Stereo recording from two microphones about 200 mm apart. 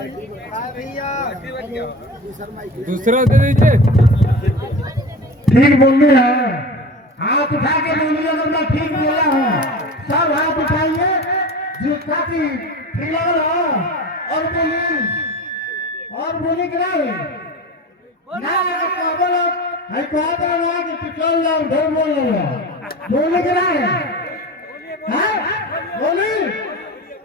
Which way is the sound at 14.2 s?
55° left (ahead or behind).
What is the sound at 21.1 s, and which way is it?
A man's voice, 55° left (ahead or behind).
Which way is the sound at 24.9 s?
50° left (ahead or behind).